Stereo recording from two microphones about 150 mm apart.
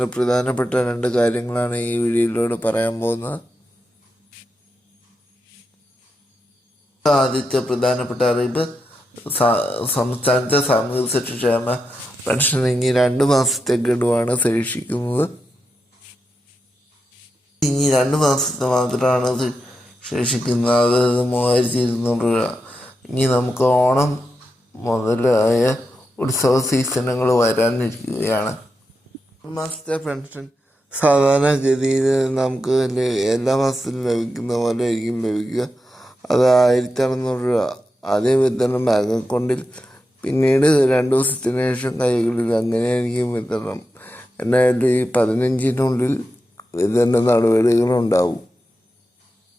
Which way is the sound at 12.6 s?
Centre (ahead or behind).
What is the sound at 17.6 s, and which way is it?
Mantra, centre (ahead or behind).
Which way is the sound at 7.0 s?
Centre (ahead or behind).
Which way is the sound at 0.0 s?
5° left (ahead or behind).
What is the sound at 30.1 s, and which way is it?
Mantra, 10° right (ahead or behind).